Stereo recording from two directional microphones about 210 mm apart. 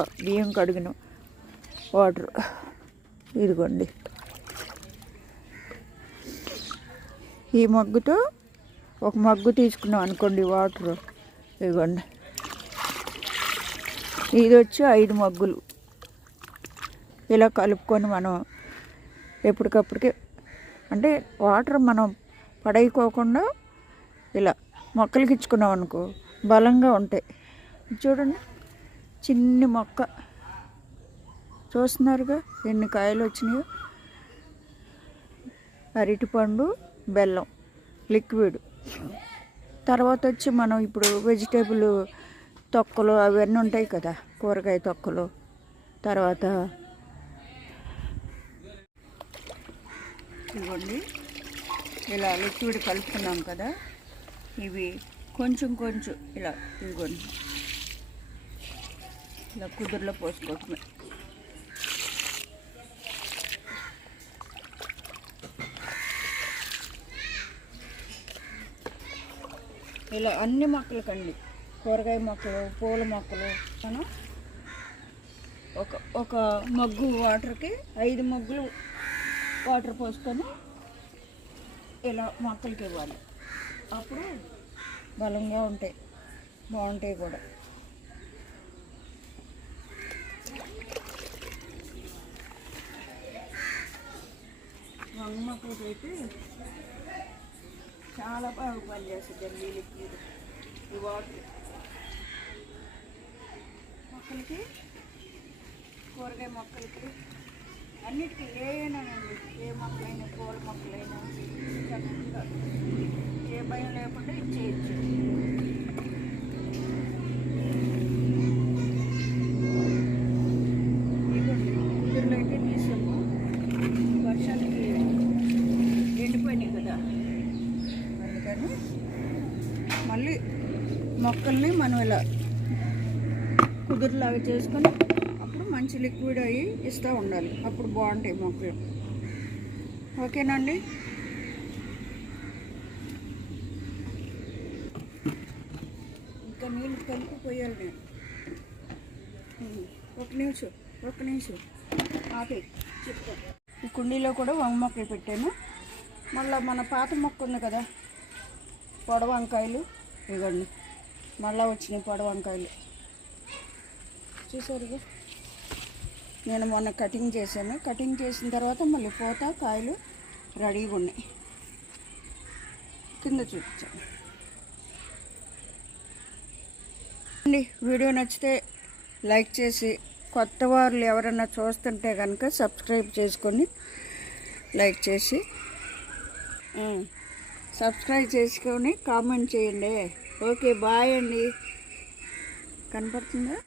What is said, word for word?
బియ్యం కడిగిన వాటర్ ఇదిగోండి. ఈ మగ్గుతో ఒక మగ్గు తీసుకున్నాం అనుకోండి వాటర్, ఇదిగోండి. ఇది వచ్చి ఐదు మగ్గులు. ఇలా కలుపుకొని మనం ఎప్పటికప్పటికి అంటే వాటర్ మనం పడైపోకుండా ఇలా మొక్కలకి ఇచ్చుకున్నాం అనుకో బలంగా ఉంటాయి. చూడండి చిన్ని మొక్క చూస్తున్నారుగా ఎన్ని కాయలు వచ్చినాయో. అరటిపండు, బెల్లం, లిక్విడ్. తర్వాత వచ్చి మనం ఇప్పుడు వెజిటేబుల్ తొక్కలు అవన్నీ ఉంటాయి కదా, కూరగాయ తొక్కలు. తర్వాత ఇవ్వండి ఇలా లిక్విడ్ కలుపుకున్నాం కదా, ఇవి కొంచెం కొంచెం ఇలా ఇవ్వండి ఇలా కుదురులో పోసుకోవటమే. ఇలా అన్ని మొక్కలకండి, కూరగాయ మొక్కలు, పూల మొక్కలు. మనం ఒక ఒక మగ్గు వాటర్కి ఐదు మగ్గులు వాటర్ పోసుకొని ఇలా మొక్కలకి ఇవ్వాలి. అప్పుడు బలంగా ఉంటాయి, బాగుంటాయి కూడా. వంగ మొక్కలకి అయితే చాలా బాగా పనిచేస్తుంది ఈ లిక్విడ్, ఈ వాటర్. మొక్కలకి, కూరగాయ మొక్కలకి, అన్నిటికీ ఏమైనానండి, ఏ మొక్కలైనా, పూల మొక్కలైనా చక్కగా ఏ భయం లేకుండా ఇచ్చేయచ్చు. ఇదిగోండి కుదురులో అయితే తీసాము, వర్షానికి ఎండిపోయినాయి కదా, అందుకని మళ్ళీ మొక్కల్ని మనం ఇలా కుదురులాగా చేసుకొని అప్పుడు మంచి లిక్విడ్ అయ్యి ఇస్తూ ఉండాలి, అప్పుడు బాగుంటాయి మొక్కలు. ఓకేనండి. ఇంకా నీళ్ళు కలిపి పోయాలి నేను. ఒక నిమిషం ఒక నిమిషం ఆపే చెప్తాను. ఈ కుండీలో కూడా వంగ మొక్కలు పెట్టాను. మళ్ళీ మన పాత మొక్క ఉంది కదా, పొడ వంకాయలు, ఇవ్వండి మళ్ళీ వచ్చినాయి పొడ వంకాయలు. చూసారుగా, నేను మొన్న కటింగ్ చేశాను. కటింగ్ చేసిన తర్వాత మళ్ళీ పూత కాయలు రెడీగా ఉన్నాయి. కింద చూపించాను అండి. వీడియో నచ్చితే లైక్ చేసి, కొత్త వాళ్ళు ఎవరైనా చూస్తుంటే కనుక సబ్స్క్రైబ్ చేసుకొని లైక్ చేసి సబ్స్క్రైబ్ చేసుకొని కామెంట్ చేయండి. ఓకే బాయ్ అండి. కనపడుతుందా?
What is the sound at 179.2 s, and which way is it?
Speech, 50° left (ahead or behind).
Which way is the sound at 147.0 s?
40° left (ahead or behind).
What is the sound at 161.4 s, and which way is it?
Speech, 35° left (ahead or behind).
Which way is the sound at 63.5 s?
25° left (ahead or behind).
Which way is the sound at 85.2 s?
30° left (ahead or behind).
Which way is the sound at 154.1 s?
25° left (ahead or behind).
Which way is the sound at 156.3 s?
30° left (ahead or behind).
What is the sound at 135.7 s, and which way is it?
A woman's voice, 45° right (ahead or behind).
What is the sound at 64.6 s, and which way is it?
Trickle, 15° left (ahead or behind).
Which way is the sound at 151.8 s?
25° left (ahead or behind).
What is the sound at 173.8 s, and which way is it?
Speech, 50° left (ahead or behind).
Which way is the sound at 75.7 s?
20° left (ahead or behind).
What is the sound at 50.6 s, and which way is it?
Speech, 10° left (ahead or behind).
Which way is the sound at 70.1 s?
30° left (ahead or behind).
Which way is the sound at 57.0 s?
30° left (ahead or behind).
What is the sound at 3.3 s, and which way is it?
Boat, 10° right (ahead or behind).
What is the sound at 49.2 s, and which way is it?
Boat, 25° left (ahead or behind).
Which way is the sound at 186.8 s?
30° left (ahead or behind).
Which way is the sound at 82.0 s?
35° left (ahead or behind).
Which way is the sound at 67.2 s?
50° left (ahead or behind).